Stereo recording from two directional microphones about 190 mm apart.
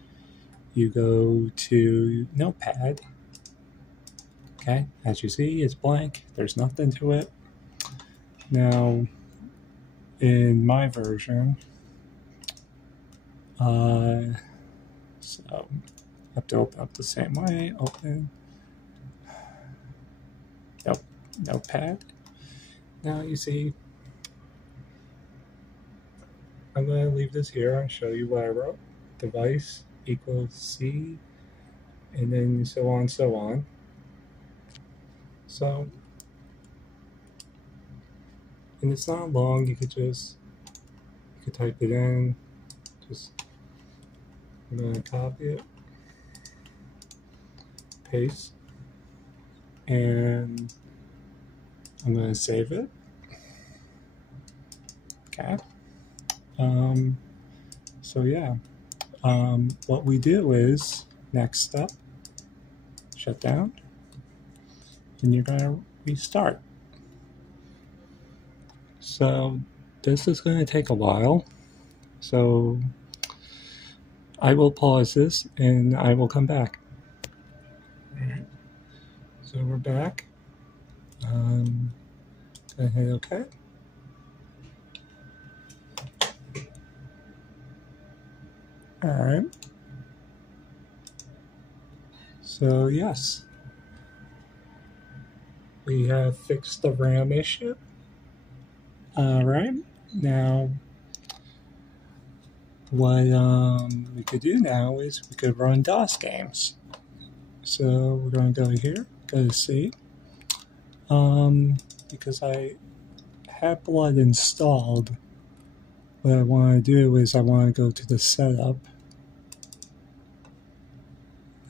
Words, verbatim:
You go to Notepad. Okay, as you see, it's blank. There's nothing to it. Now, in my version, uh, so I have to open up the same way. Open. Nope, Notepad. Now you see, I'm going to leave this here and show you what I wrote. Device equals C, and then so on, so on. So, and it's not long. You could just, you could type it in. Just, I'm going to copy it, paste, and I'm going to save it. Okay. Um, so yeah, um, what we do is, next step, shut down, and you're going to restart. So this is going to take a while. So I will pause this and I will come back. All right. So we're back. Um, go ahead, okay. All right. So yes, we have fixed the RAM issue. All right. Now, what um, we could do now is we could run DOS games. So we're going to go here, go to C. Um, because I have Blood installed, what I want to do is I want to go to the setup.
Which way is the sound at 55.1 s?
45° left (ahead or behind).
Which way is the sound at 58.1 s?
40° left (ahead or behind).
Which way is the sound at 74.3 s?
25° left (ahead or behind).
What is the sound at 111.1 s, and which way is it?
Speech, 40° left (ahead or behind).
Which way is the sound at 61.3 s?
40° left (ahead or behind).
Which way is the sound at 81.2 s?
25° left (ahead or behind).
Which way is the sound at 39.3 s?
25° left (ahead or behind).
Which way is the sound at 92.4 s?
40° left (ahead or behind).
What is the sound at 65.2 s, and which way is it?
Speech, 35° left (ahead or behind).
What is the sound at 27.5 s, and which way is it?
Speech, 10° left (ahead or behind).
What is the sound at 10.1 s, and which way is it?
Speech, 40° left (ahead or behind).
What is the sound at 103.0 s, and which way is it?
Speech, 35° left (ahead or behind).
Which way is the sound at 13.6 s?
50° left (ahead or behind).